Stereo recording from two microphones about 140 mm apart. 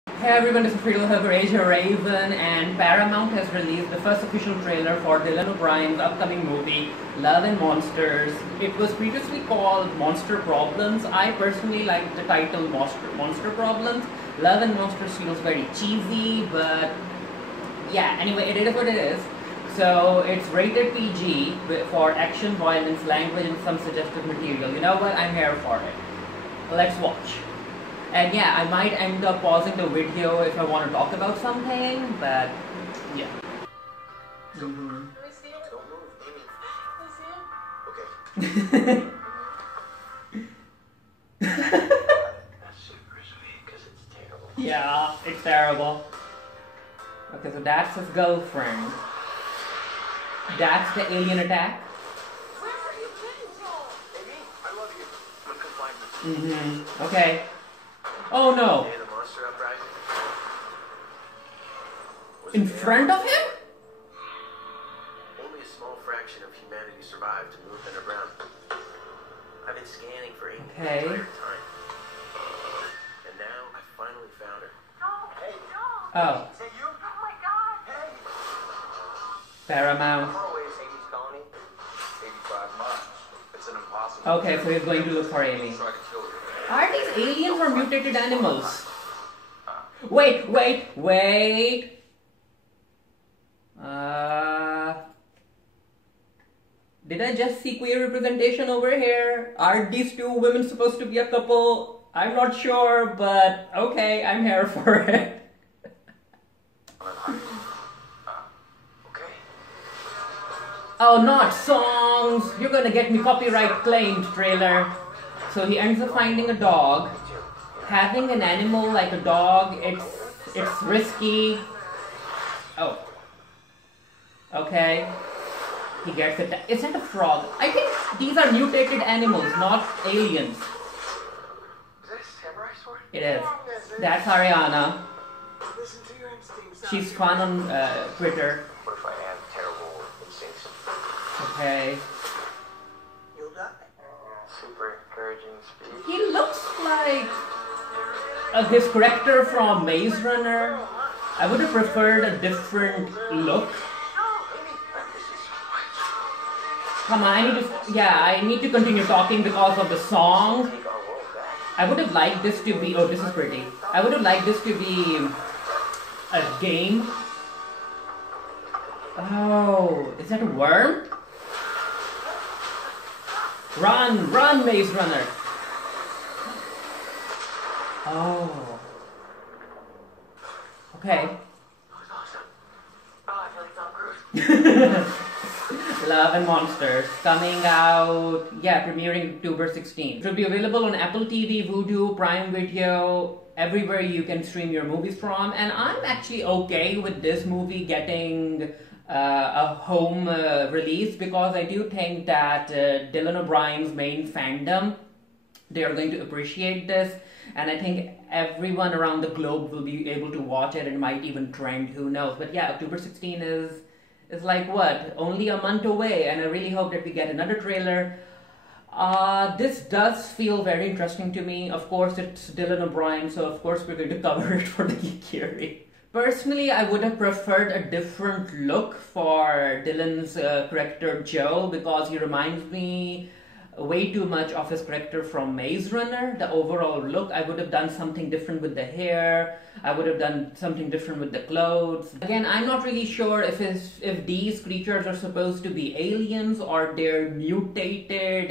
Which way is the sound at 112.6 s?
25° left (ahead or behind).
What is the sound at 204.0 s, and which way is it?
Speech, 25° left (ahead or behind).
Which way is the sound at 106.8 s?
25° right (ahead or behind).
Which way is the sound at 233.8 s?
25° left (ahead or behind).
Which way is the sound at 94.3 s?
5° left (ahead or behind).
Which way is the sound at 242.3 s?
25° left (ahead or behind).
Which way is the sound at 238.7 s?
25° left (ahead or behind).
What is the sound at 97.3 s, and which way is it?
A man's voice, 25° left (ahead or behind).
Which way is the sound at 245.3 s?
30° left (ahead or behind).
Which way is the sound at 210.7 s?
25° left (ahead or behind).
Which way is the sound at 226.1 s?
25° left (ahead or behind).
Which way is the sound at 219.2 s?
25° left (ahead or behind).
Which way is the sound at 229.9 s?
25° left (ahead or behind).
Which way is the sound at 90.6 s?
25° left (ahead or behind).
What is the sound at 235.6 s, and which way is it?
Speech, 25° left (ahead or behind).